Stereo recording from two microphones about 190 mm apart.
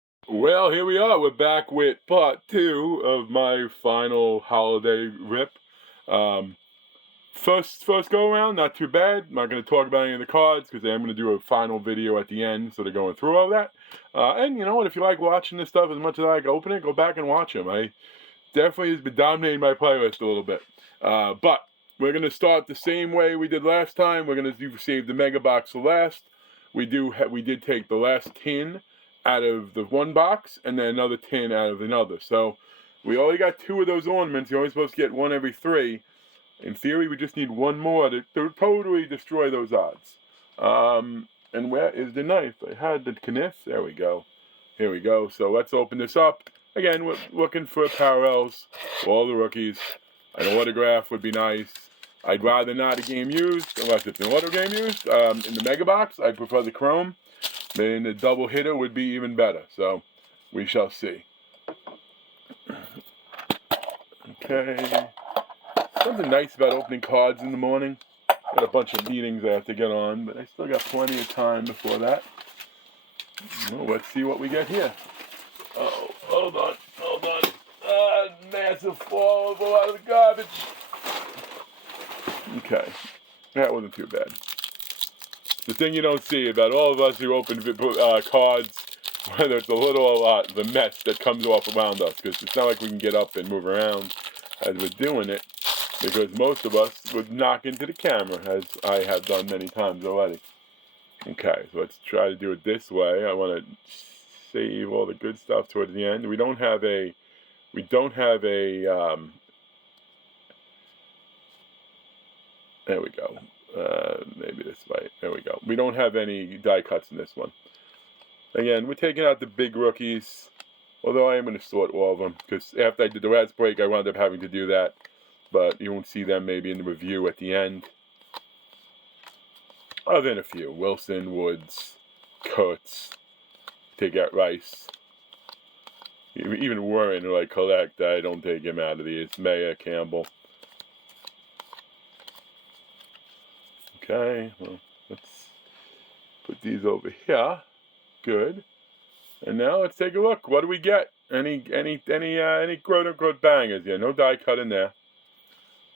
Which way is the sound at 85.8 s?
45° right (ahead or behind).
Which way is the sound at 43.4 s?
45° right (ahead or behind).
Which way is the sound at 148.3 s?
35° right (ahead or behind).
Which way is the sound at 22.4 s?
50° right (ahead or behind).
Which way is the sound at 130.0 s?
50° right (ahead or behind).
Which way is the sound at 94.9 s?
45° right (ahead or behind).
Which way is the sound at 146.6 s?
5° right (ahead or behind).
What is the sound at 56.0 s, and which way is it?
Speech, 65° right (ahead or behind).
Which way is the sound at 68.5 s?
30° right (ahead or behind).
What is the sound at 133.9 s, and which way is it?
Speech, 45° right (ahead or behind).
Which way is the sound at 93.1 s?
45° right (ahead or behind).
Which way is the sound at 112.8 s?
40° right (ahead or behind).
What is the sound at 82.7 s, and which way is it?
Speech, 50° right (ahead or behind).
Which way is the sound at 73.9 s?
50° right (ahead or behind).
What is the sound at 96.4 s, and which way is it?
Speech, 45° right (ahead or behind).